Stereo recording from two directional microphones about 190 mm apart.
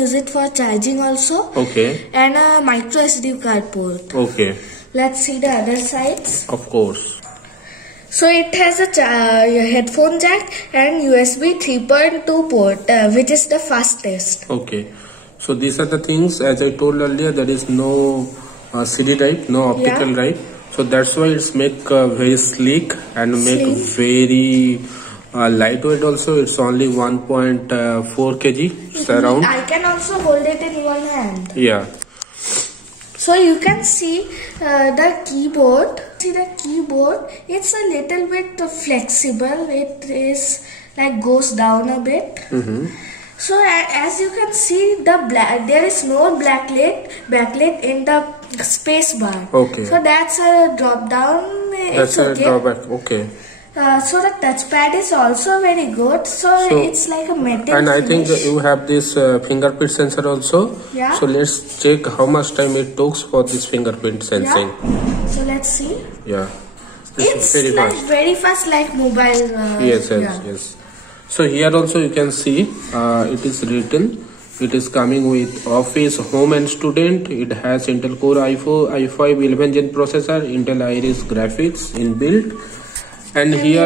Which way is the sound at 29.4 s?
40° left (ahead or behind).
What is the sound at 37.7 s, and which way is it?
A woman's voice, 55° left (ahead or behind).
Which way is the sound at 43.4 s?
60° left (ahead or behind).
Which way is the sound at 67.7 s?
55° left (ahead or behind).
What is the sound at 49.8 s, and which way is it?
A woman's voice, 65° left (ahead or behind).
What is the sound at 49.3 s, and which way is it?
Speech, 15° left (ahead or behind).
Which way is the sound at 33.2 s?
45° left (ahead or behind).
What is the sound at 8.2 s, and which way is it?
A woman's voice, 50° left (ahead or behind).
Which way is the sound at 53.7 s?
50° left (ahead or behind).